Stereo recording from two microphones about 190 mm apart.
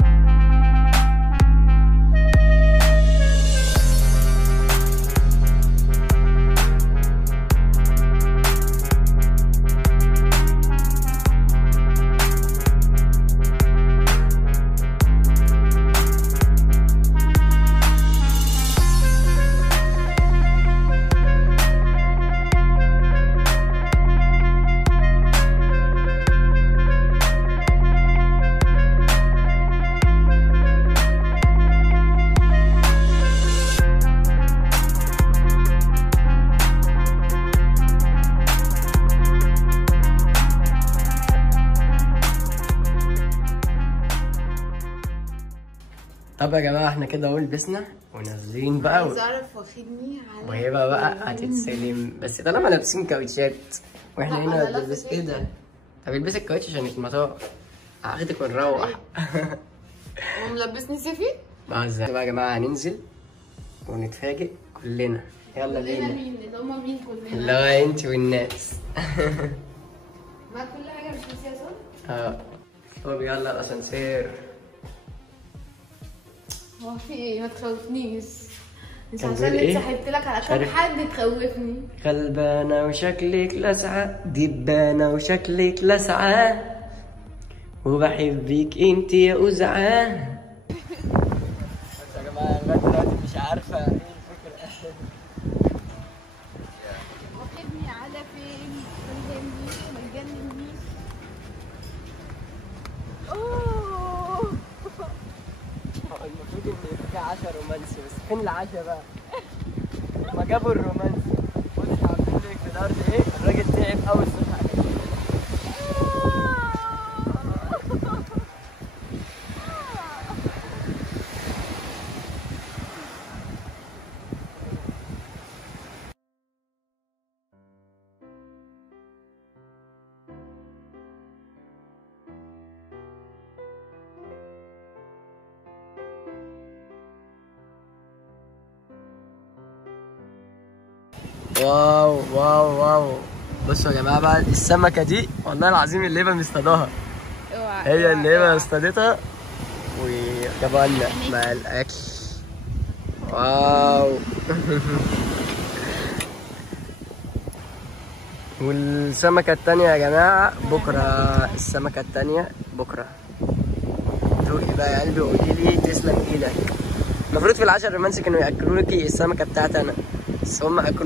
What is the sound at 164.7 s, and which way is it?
Speech, 15° right (ahead or behind).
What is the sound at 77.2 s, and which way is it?
A woman's voice, 20° right (ahead or behind).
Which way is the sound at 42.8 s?
Centre (ahead or behind).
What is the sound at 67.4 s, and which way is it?
Speech, 5° right (ahead or behind).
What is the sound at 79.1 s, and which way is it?
Speech, centre (ahead or behind).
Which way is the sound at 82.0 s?
10° right (ahead or behind).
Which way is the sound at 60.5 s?
30° right (ahead or behind).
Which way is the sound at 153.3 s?
15° right (ahead or behind).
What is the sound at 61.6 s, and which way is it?
A woman's voice, 10° right (ahead or behind).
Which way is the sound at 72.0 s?
5° right (ahead or behind).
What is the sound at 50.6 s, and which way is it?
A woman's voice, 10° right (ahead or behind).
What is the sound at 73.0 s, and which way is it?
Mantra, 10° right (ahead or behind).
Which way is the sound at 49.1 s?
35° right (ahead or behind).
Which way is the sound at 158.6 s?
10° right (ahead or behind).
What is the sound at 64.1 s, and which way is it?
Speech, 10° right (ahead or behind).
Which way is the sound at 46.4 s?
10° right (ahead or behind).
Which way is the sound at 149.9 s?
Centre (ahead or behind).